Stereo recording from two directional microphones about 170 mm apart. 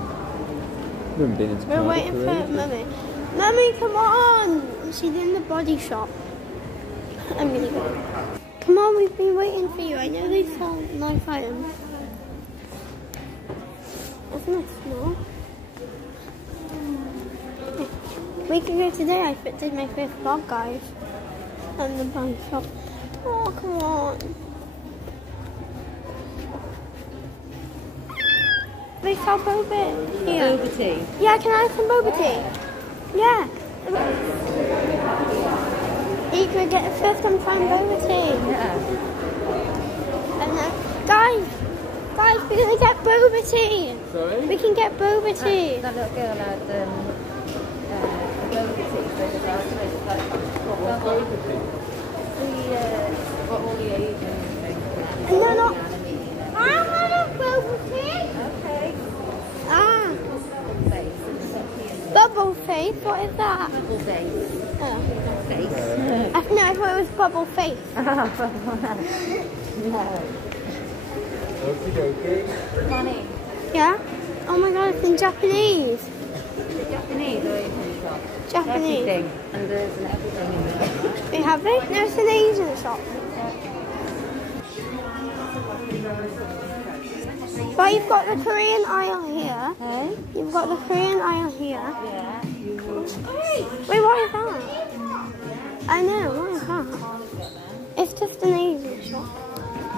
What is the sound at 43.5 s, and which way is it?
A woman's voice, 30° right (ahead or behind).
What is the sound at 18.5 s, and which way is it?
A woman's voice, 15° right (ahead or behind).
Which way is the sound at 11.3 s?
15° left (ahead or behind).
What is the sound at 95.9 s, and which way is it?
Speech, 20° right (ahead or behind).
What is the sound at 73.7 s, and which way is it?
A woman's voice, 5° left (ahead or behind).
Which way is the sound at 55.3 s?
15° right (ahead or behind).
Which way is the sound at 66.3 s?
10° right (ahead or behind).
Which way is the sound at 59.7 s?
45° right (ahead or behind).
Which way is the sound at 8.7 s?
15° right (ahead or behind).